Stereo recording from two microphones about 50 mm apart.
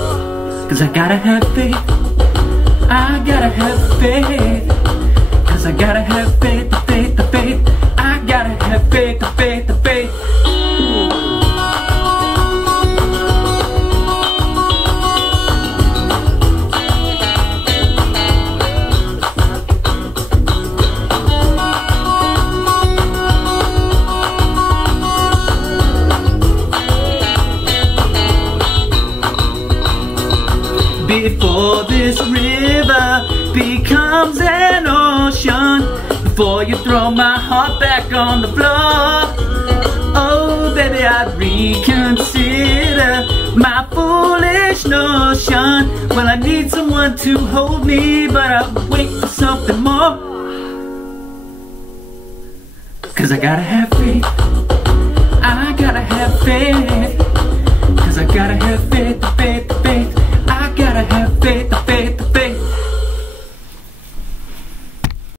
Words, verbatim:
Cause I gotta have faith. I gotta have faith. Cause I gotta have faith, the faith, the faith. I gotta have faith, the faith, the faith. Before this river becomes an ocean, before you throw my heart back on the floor, oh baby, I'd reconsider my foolish notion. Well, I need someone to hold me, but I'll wait for something more. Cause I gotta have faith. I gotta have faith. Cause I gotta have faith, the faith, the faith. I gotta have faith, the faith, the faith.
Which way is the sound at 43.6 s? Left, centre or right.
Right.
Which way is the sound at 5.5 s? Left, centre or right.
Centre.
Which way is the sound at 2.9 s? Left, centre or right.
Right.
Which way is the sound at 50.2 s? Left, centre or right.
Centre.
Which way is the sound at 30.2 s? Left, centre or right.
Centre.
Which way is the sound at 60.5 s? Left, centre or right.
Right.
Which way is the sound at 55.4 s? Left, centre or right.
Right.